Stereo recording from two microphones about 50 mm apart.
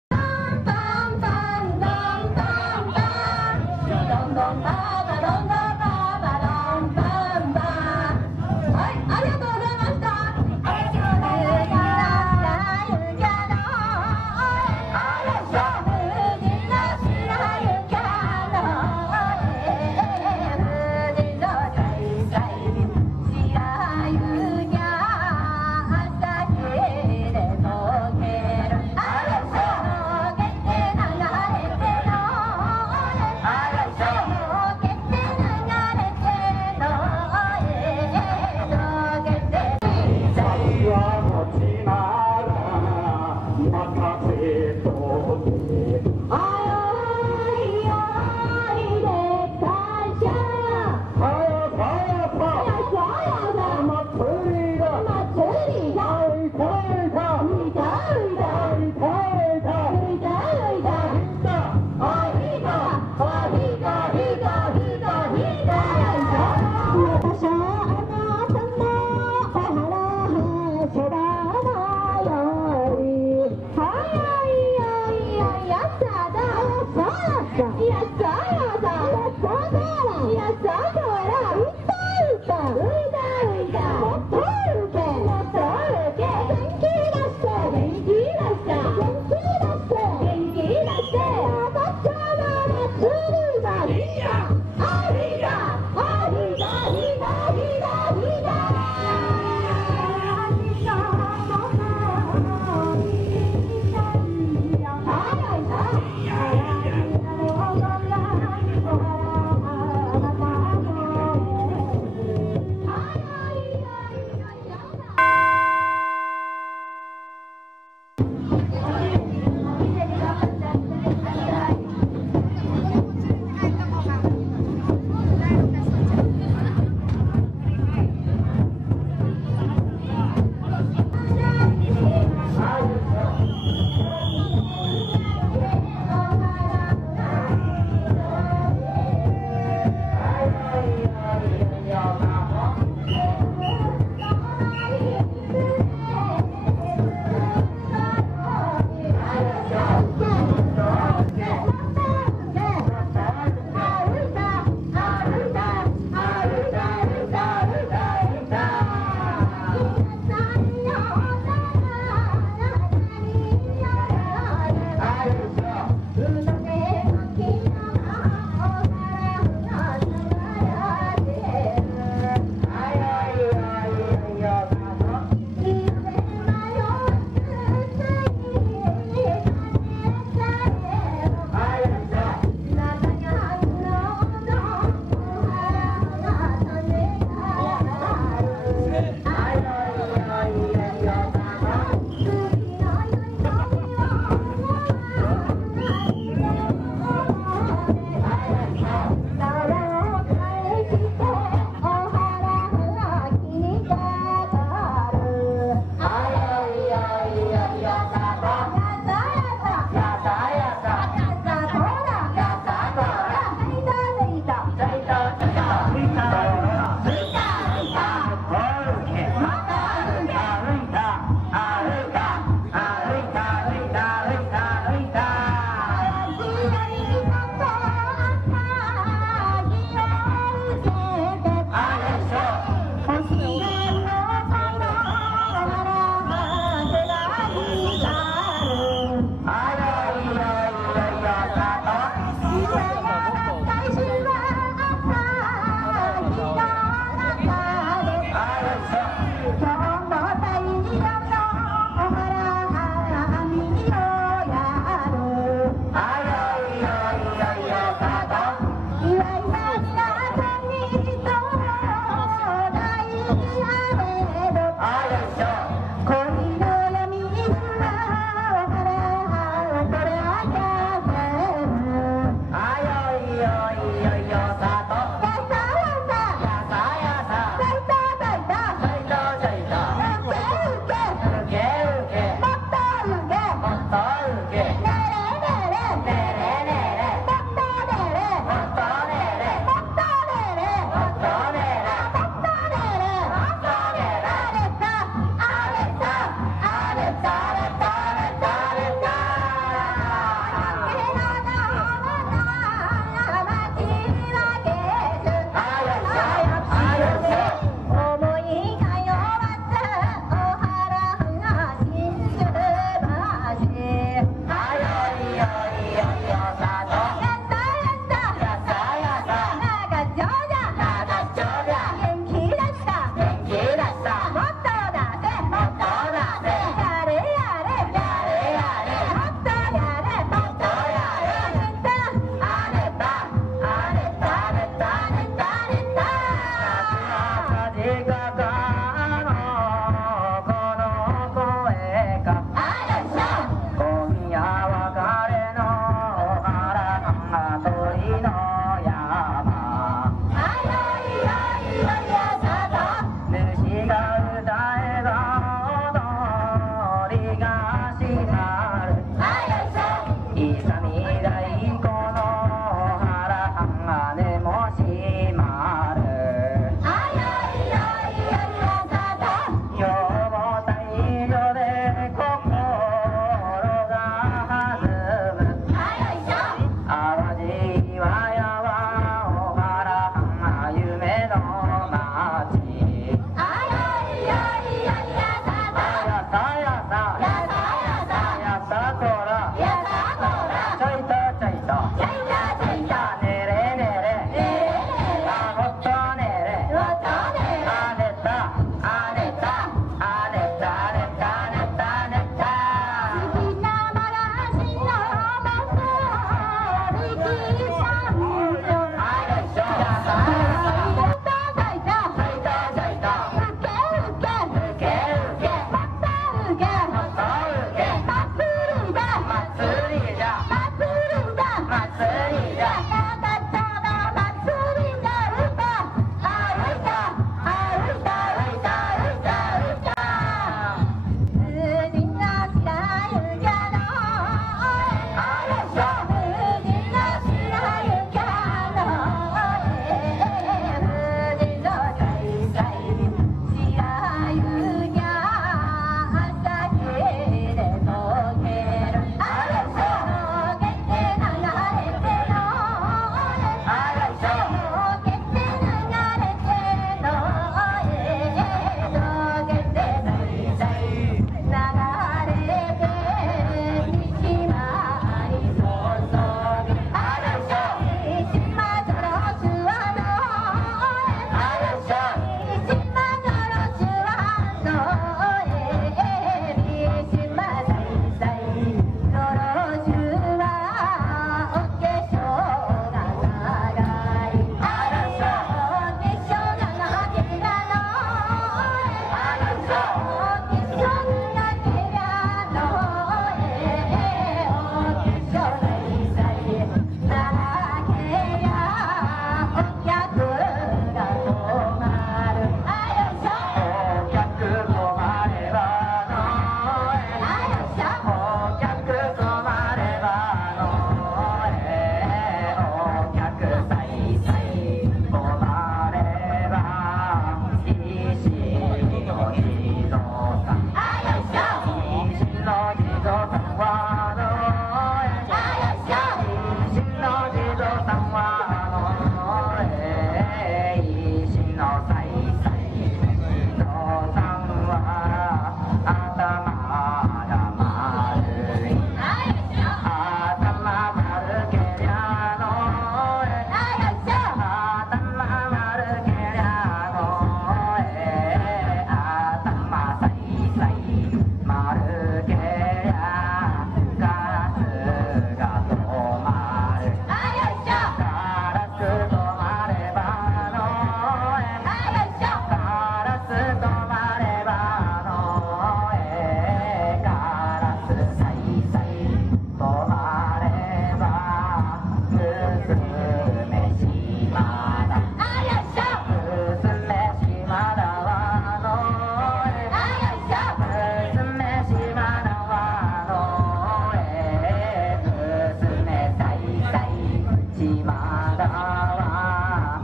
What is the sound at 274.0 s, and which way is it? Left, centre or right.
Music, centre.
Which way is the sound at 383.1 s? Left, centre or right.
Centre.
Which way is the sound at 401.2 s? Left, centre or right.
Right.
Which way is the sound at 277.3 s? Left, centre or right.
Centre.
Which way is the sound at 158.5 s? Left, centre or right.
Centre.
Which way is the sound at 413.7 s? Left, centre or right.
Centre.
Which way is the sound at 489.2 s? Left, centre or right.
Centre.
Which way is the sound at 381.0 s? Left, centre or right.
Centre.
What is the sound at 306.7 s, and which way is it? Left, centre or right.
Music, centre.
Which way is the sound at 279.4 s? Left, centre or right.
Right.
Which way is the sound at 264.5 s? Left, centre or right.
Centre.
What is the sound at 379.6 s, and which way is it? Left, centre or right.
Music, centre.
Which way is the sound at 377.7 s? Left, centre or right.
Centre.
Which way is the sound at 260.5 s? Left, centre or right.
Centre.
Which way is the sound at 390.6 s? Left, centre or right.
Centre.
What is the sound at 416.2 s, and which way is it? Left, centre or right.
Music, centre.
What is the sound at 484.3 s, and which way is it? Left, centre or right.
Music, centre.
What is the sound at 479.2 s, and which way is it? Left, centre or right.
Music, centre.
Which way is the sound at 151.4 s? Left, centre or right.
Centre.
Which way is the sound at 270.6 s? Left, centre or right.
Centre.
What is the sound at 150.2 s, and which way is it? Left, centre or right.
Music, left.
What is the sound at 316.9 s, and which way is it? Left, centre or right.
Music, centre.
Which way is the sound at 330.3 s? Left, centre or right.
Centre.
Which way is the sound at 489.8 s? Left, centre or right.
Centre.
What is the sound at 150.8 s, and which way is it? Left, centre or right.
Music, centre.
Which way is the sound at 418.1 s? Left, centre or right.
Centre.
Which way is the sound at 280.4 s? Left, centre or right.
Centre.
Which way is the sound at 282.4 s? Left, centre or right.
Centre.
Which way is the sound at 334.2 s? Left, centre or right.
Centre.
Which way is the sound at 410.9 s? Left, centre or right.
Centre.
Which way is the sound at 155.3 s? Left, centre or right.
Centre.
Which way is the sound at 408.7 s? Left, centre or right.
Centre.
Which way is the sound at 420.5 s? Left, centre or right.
Centre.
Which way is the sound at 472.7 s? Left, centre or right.
Centre.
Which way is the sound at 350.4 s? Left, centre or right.
Centre.